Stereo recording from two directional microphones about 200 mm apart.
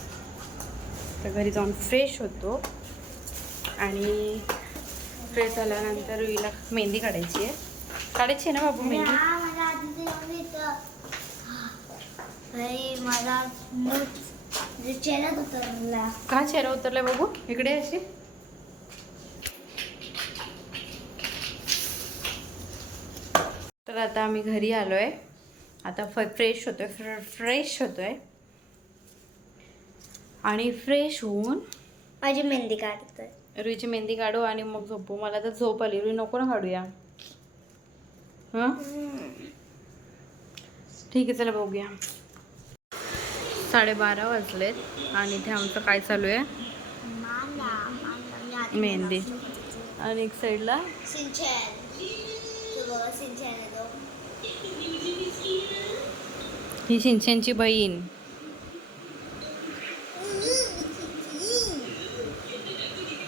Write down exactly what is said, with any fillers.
तर घरी जाऊन फ्रेश होतो आणि फ्रेश झाल्यानंतर रुईला मेहंदी काढायची आहे. काढायची आहे ना बाबू मेहंदी? मला चेहरा उतरला. का चेहरा उतरला बाबू? इकडे अशी तर आता आम्ही घरी आलो आहे. आता फ फ्रेश होतोय फ्र फ्रेश होतोय आणि फ्रेश होऊन माझी मेहंदी काढतोय. रुईची मेहंदी काढू आणि मग झोपू. मला तर झोप आली. रुई नको ना काढूया? हां ठीक आहे चला बघूया. साडेबारा वाजलेत आणि इथे आमचं काय चालू आहे? मेहंदी. आणि एक साईडला ही शिंचनची बहीण.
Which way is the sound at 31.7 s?
25° left (ahead or behind).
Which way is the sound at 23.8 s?
Centre (ahead or behind).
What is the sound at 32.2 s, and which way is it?
A woman's voice, 15° left (ahead or behind).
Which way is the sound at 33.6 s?
Centre (ahead or behind).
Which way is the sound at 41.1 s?
Centre (ahead or behind).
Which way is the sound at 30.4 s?
Centre (ahead or behind).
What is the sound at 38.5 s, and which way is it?
Speech, centre (ahead or behind).